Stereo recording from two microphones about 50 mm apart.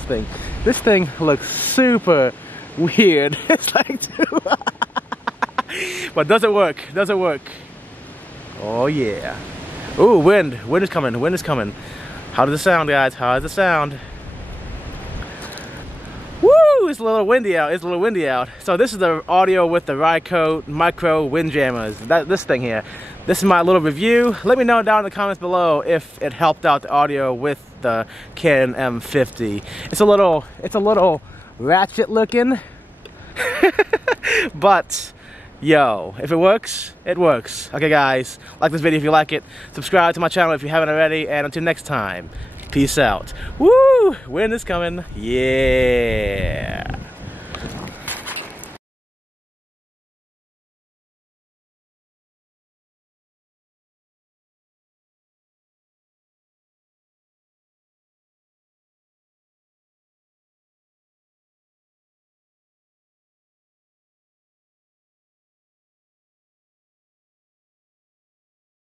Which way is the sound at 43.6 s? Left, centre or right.
Centre.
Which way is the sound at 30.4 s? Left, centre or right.
Left.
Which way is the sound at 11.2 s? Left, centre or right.
Centre.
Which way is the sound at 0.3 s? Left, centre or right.
Left.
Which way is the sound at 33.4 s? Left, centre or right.
Right.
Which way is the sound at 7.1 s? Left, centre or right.
Right.